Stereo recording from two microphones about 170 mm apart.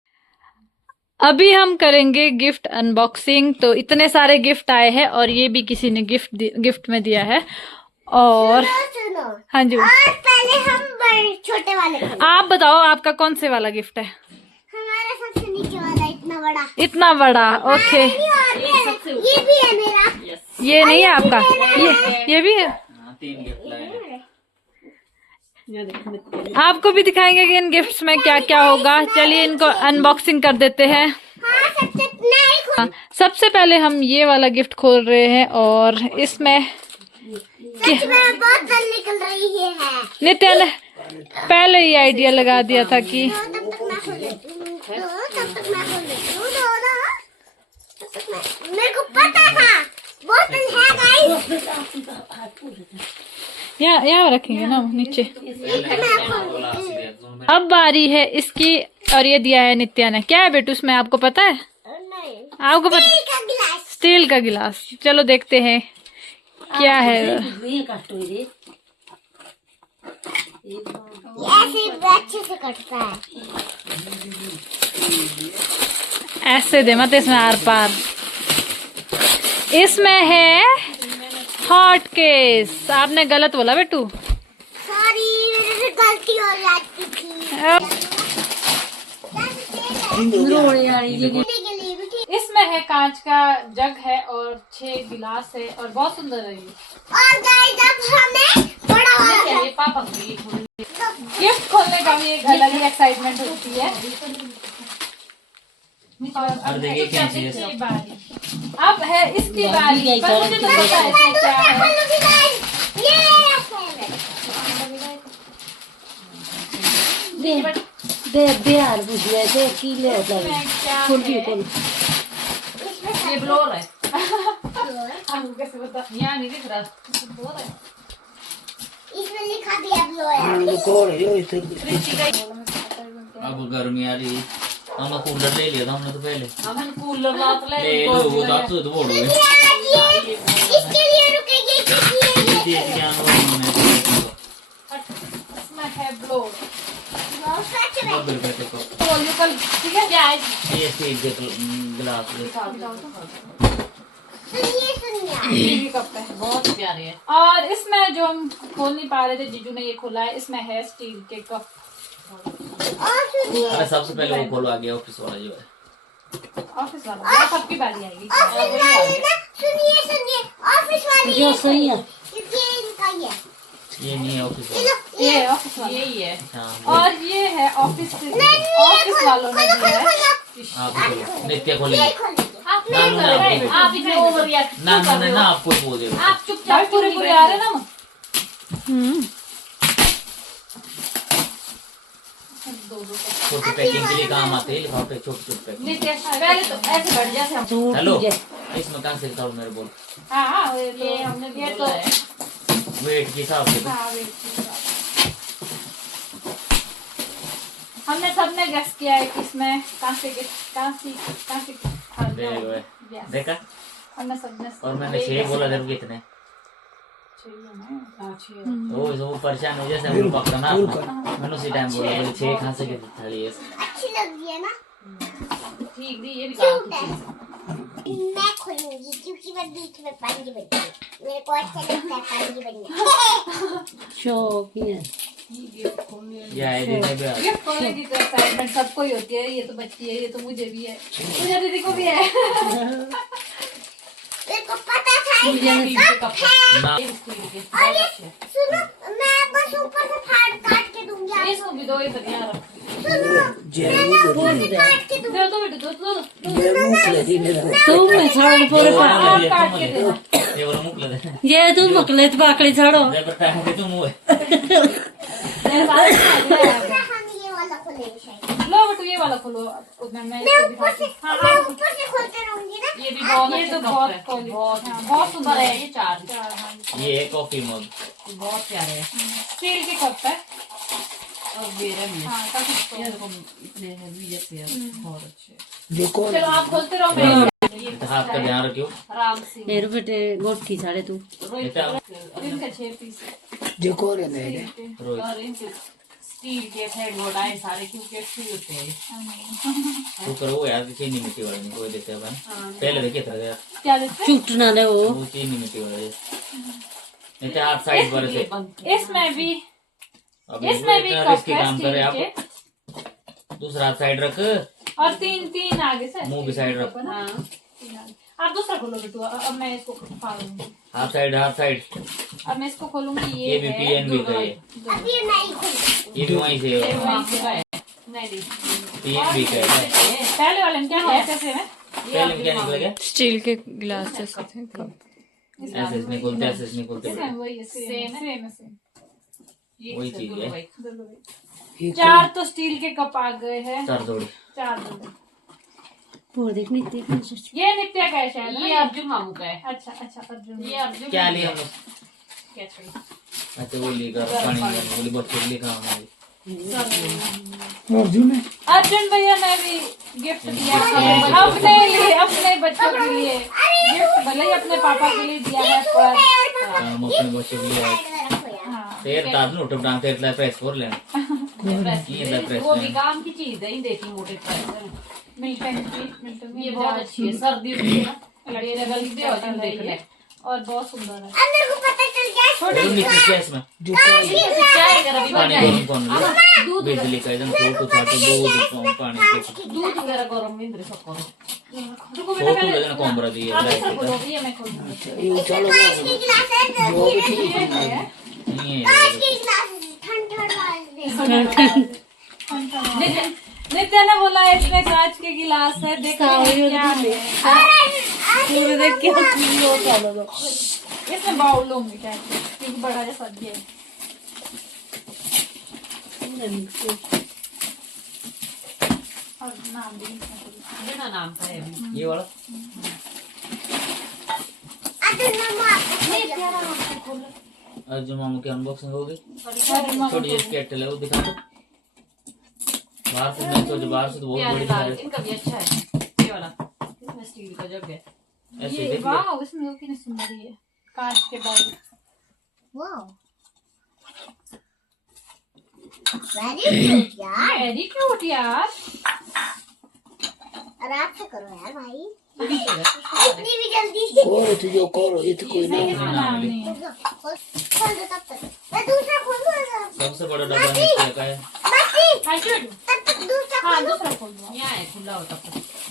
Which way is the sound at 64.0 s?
Centre (ahead or behind).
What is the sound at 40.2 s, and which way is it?
A woman's voice, 5° left (ahead or behind).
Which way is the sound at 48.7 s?
20° right (ahead or behind).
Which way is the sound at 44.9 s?
50° right (ahead or behind).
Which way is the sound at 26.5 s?
Centre (ahead or behind).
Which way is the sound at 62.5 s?
Centre (ahead or behind).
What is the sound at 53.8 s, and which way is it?
A woman's voice, 20° left (ahead or behind).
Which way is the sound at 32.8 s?
Centre (ahead or behind).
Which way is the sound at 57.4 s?
5° left (ahead or behind).